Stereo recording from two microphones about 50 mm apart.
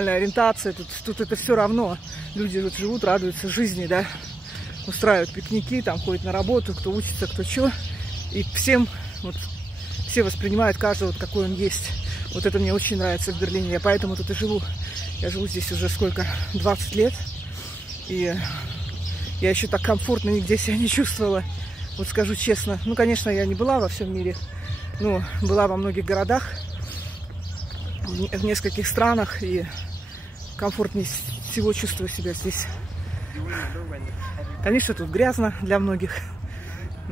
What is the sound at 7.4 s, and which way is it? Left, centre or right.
Speech, centre.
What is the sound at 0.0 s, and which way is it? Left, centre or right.
Speech, left.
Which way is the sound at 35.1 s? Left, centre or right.
Centre.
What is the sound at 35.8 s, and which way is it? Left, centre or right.
Speech, centre.